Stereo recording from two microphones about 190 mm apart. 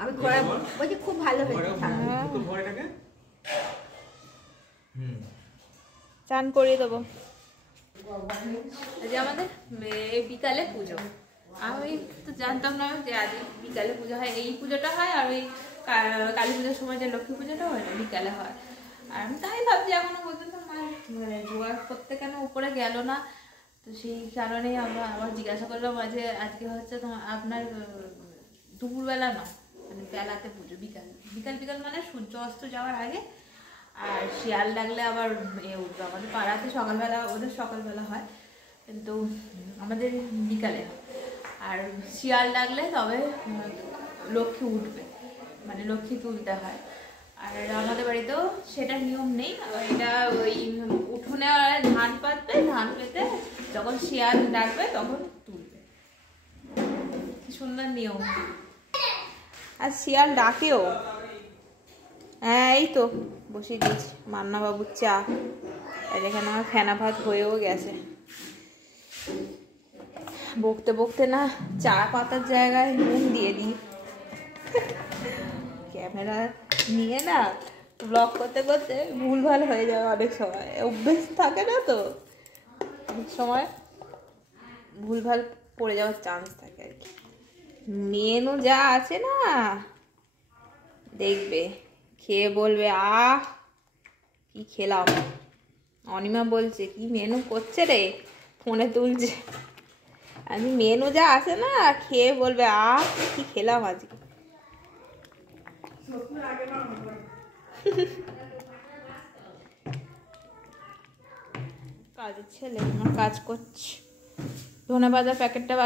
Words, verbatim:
আমি করে বলছি খুব ভালো হয়েছে চান করিয়ে দেবো যে আমাদের বিকালে পুজো আমি তো জানতাম না যে আজ বিকালে পুজো হয় এই পুজোটা হয় আর ওই কালী পুজোর সময় যে লক্ষ্মী পুজোটা হয় না বিকালে হয় আর আমি তাই ভাবছি এখনো পর্যন্ত মানে জোগাড় করতে কেন উপরে গেল না তো সেই কারণেই আমরা আবার জিজ্ঞাসা করলাম যে আজকে হচ্ছে তোমার আপনার দুপুরবেলা না মানে বেলাতে পুজো বিকাল বিকাল বিকাল মানে সূর্য অস্ত যাওয়ার আগে আর শিয়াল ডাকলে আবার এ উঠবে আমাদের পাড়াতে সকালবেলা ওদের সকালবেলা হয় কিন্তু আমাদের বিকালে হয় আর শিয়াল ডাকলে তবে লক্ষ্মী উঠবে মানে লক্ষ্মী তুলতে হয় আর আমাদের বাড়িতেও সেটা নিয়ম নেই এটা ওই উঠোনে ধান পাতবে ধান পেতে যখন শিয়াল ডাকবে তখন তুলবে সুন্দর নিয়ম আর শিয়াল ডাকেও হ্যাঁ এই তো বসে দিয়েছি মান্না বাবুর চা আর এখানে আমার ফেনা ভাত হয়েও গেছে বকতে বকতে না চা পাতার জায়গায় নুন দিয়ে দিই ক্যামেরা নিয়ে না ব্লগ করতে করতে ভুলভাল হয়ে যায় অনেক সময় অভ্যেস থাকে না তো অনেক সময় ভুলভাল পড়ে যাওয়ার চান্স থাকে আর কি মেনু যা আছে না দেখবে খেয়ে বলবে আহ কি খেলাম অনিমা বলছে কি মেনু করছে রে ফোনে তুলছে আমি মেনু যা আছে না খেয়ে বলবে আহ কি খেলাম আজকে কাজের ছেলে আমার কাজ করছে ধনে ভাজা প্যাকেটটা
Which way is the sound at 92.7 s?
10° right (ahead or behind).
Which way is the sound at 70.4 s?
20° right (ahead or behind).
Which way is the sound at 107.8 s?
5° right (ahead or behind).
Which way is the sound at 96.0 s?
15° right (ahead or behind).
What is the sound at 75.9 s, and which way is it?
Speech, 15° right (ahead or behind).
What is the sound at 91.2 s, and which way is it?
A woman's voice, 10° right (ahead or behind).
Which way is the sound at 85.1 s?
15° right (ahead or behind).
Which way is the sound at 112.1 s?
Centre (ahead or behind).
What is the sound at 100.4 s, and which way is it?
A woman's voice, 5° right (ahead or behind).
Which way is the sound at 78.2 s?
Centre (ahead or behind).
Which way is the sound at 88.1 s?
10° right (ahead or behind).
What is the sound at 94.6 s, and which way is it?
A woman's voice, 10° right (ahead or behind).